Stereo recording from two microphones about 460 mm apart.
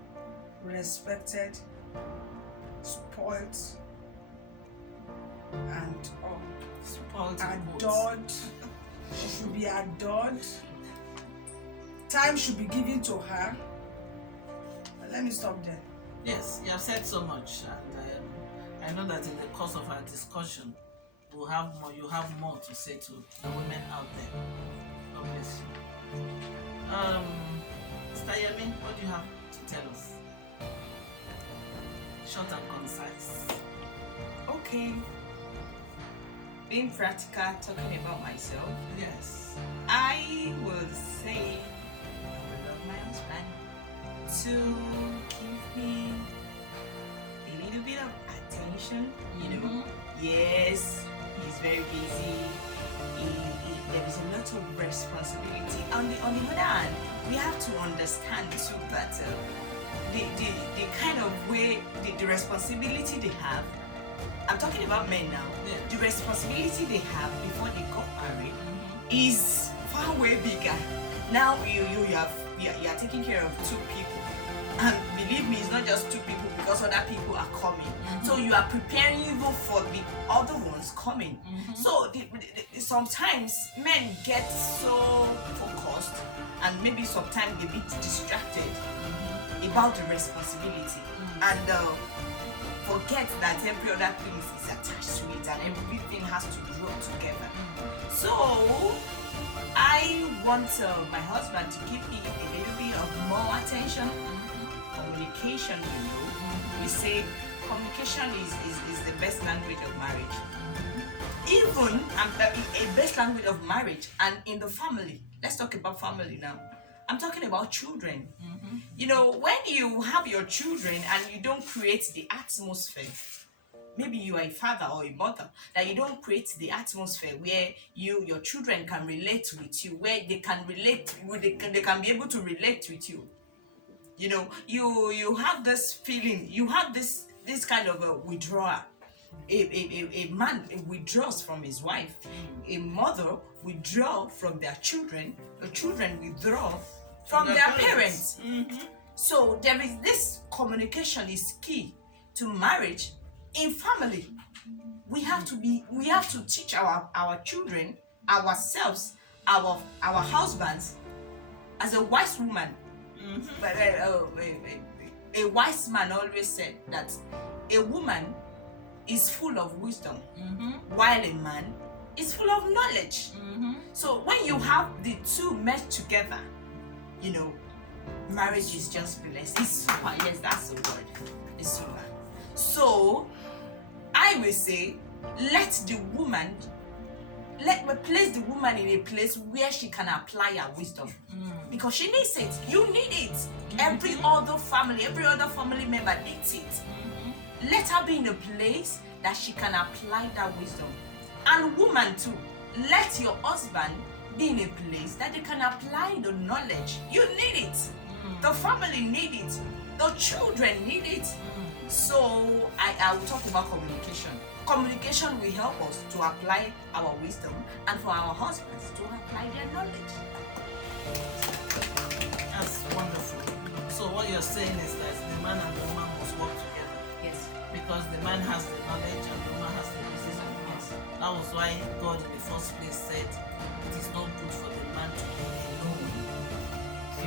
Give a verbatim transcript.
respected, spoiled, and um, spoiled adored. She should be adored. Time should be given to her. But let me stop there. Yes, you have said so much, and um, I know that in the course of our discussion, we'll have more. You have more to say to the women out there. God bless you. Um, Mister Yemi, what do you have to tell us? Short and concise. Okay. Being practical, talking about myself. Yes. I will say I will love my husband to give me a little bit of attention. You know, mm-hmm. Yes, he's very busy. He, he, there is a lot of responsibility. On the on the other hand, we have to understand too that uh, the, the the kind of way the, the responsibility they have. I'm talking about men now. Yeah. The responsibility they have before they got married mm-hmm. is far way bigger. Now you you, you have you are, you are taking care of two people, and believe me, it's not just two people because other people are coming. Mm-hmm. So you are preparing even for the other ones coming. Mm-hmm. So the, the, the, sometimes men get so focused, and maybe sometimes they be distracted mm-hmm. about the responsibility mm-hmm. and. Uh, Forget that every other thing is attached to it and everything has to grow together. Mm-hmm. So I want uh, my husband to give me a little bit of more attention. Mm-hmm. Communication, you know. Mm-hmm. We say communication is, is, is the best language of marriage. Mm-hmm. Even um, a best language of marriage and in the family. Let's talk about family now. I'm talking about children. Mm-hmm. You know, when you have your children and you don't create the atmosphere, maybe you are a father or a mother, that you don't create the atmosphere where you, your children can relate with you, where they can relate, they can, they can be able to relate with you. You know, you you have this feeling, you have this this kind of a withdrawal. A, a, a, a man withdraws from his wife. A mother withdraws from their children. The children withdraw from their, their parents. parents. Mm-hmm. So there is this communication is key to marriage. In family, we have to be we have to teach our, our children, ourselves, our our husbands, as a wise woman. Mm-hmm. But uh, uh, a, a, a wise man always said that a woman is full of wisdom, mm-hmm. while a man is full of knowledge. Mm-hmm. So when you have the two met together, you know, marriage is just blessed. It's super. Yes, that's the word. It's super. So I will say, let the woman, let me place the woman in a place where she can apply her wisdom, mm. because she needs it. You need it. Mm-hmm. Every other family, every other family member needs it. Mm-hmm. Let her be in a place that she can apply that wisdom. And woman too, let your husband be in a place that they can apply the knowledge. You need it. Mm. The family need it. The children need it. Mm. So I, I will talk about communication. Communication will help us to apply our wisdom and for our husbands to apply their knowledge. That's wonderful. So what you're saying is that the man and the woman must work together. Yes. Because the man has the knowledge and the woman has the wisdom. Yes. That was why God in the first place said it is not good for the man to be alone.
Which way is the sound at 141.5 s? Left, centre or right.
Right.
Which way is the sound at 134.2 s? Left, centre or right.
Right.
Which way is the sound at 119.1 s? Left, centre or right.
Right.